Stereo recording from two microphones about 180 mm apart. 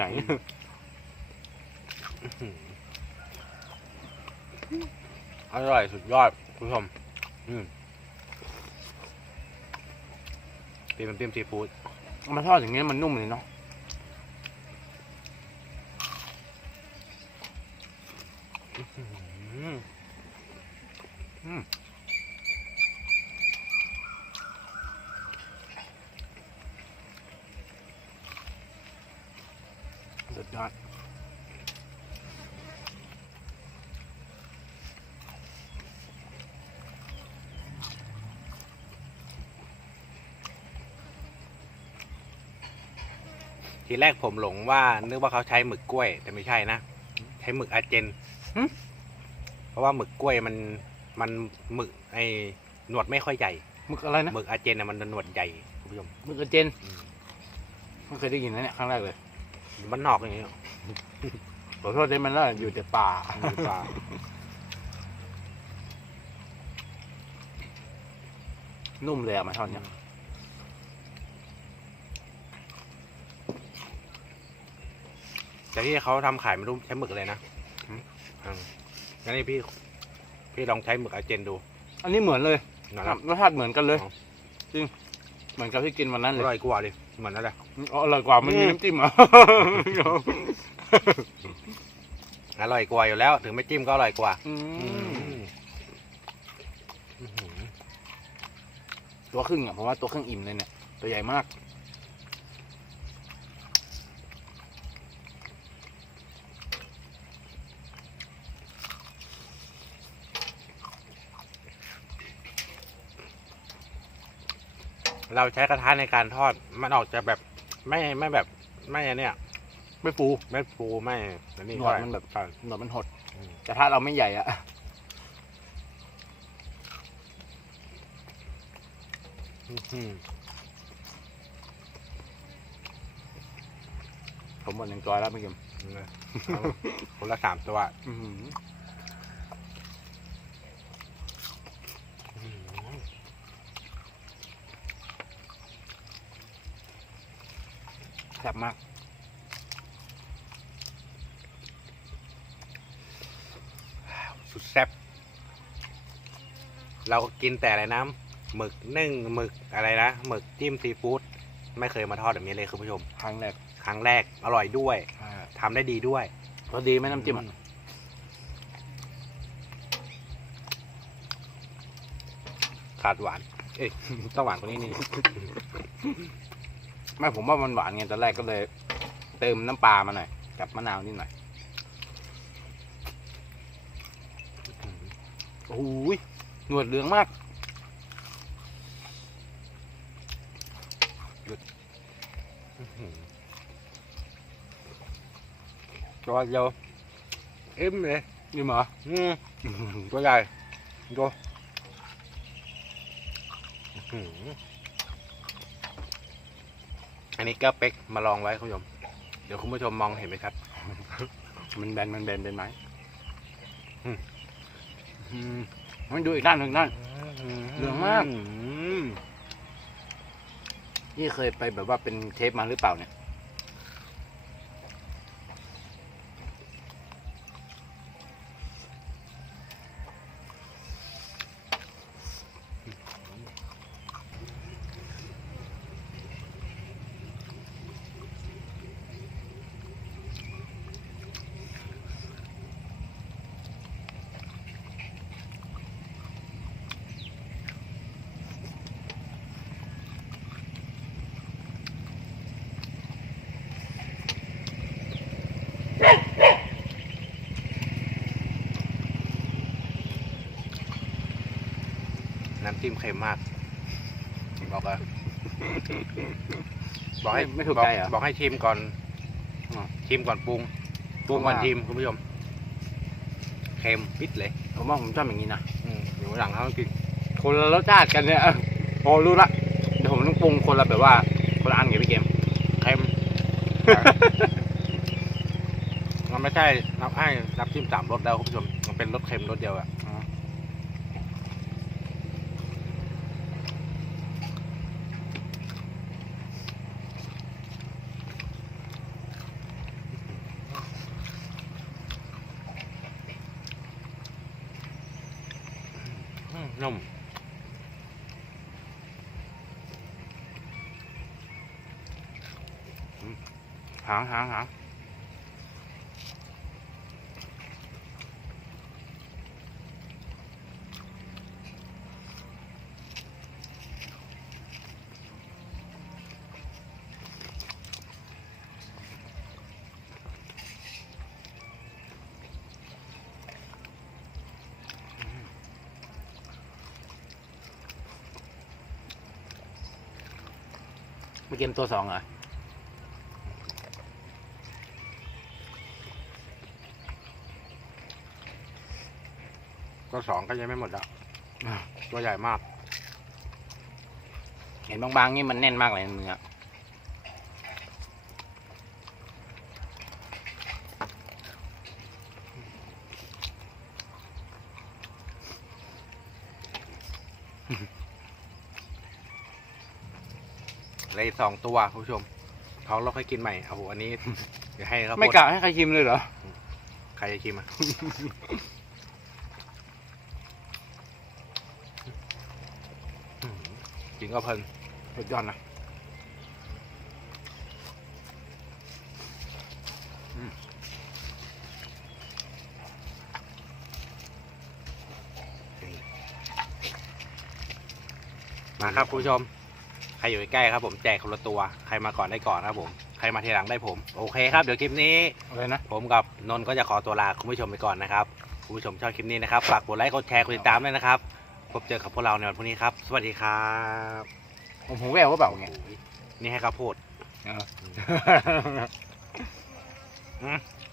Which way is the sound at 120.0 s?
10° left (ahead or behind).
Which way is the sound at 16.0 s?
10° right (ahead or behind).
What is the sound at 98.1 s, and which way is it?
Horse, 10° right (ahead or behind).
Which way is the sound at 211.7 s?
10° left (ahead or behind).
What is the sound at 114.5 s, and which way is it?
Tick-tock, 10° right (ahead or behind).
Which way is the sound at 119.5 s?
10° left (ahead or behind).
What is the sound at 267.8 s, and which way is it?
Speech, 15° left (ahead or behind).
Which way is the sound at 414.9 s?
15° left (ahead or behind).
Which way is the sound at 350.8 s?
5° right (ahead or behind).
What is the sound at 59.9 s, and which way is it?
A man's voice, 10° right (ahead or behind).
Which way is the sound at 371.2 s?
5° right (ahead or behind).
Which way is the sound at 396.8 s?
35° right (ahead or behind).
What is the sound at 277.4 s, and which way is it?
Speech, 10° left (ahead or behind).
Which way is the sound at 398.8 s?
5° right (ahead or behind).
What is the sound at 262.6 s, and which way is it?
Speech, 5° right (ahead or behind).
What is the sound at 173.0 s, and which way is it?
Speech, 5° right (ahead or behind).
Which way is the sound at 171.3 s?
10° right (ahead or behind).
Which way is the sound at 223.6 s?
5° left (ahead or behind).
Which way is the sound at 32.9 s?
10° right (ahead or behind).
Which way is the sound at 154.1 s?
10° right (ahead or behind).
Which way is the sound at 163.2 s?
15° left (ahead or behind).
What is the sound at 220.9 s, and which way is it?
Speech, 15° left (ahead or behind).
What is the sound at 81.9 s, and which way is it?
Speech, 10° left (ahead or behind).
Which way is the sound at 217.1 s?
5° right (ahead or behind).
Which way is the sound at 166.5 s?
15° left (ahead or behind).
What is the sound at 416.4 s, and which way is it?
Speech, 5° right (ahead or behind).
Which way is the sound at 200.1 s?
5° right (ahead or behind).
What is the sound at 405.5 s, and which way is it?
Speech, 10° left (ahead or behind).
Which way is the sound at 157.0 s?
10° right (ahead or behind).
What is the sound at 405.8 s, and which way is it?
Speech, 5° right (ahead or behind).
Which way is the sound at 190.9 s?
20° left (ahead or behind).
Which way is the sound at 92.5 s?
10° right (ahead or behind).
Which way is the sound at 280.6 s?
10° left (ahead or behind).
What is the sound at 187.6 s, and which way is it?
Horse, 10° right (ahead or behind).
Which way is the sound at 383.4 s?
10° right (ahead or behind).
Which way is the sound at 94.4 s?
10° left (ahead or behind).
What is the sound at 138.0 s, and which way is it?
Speech, 10° left (ahead or behind).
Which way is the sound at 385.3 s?
10° left (ahead or behind).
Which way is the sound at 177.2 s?
15° left (ahead or behind).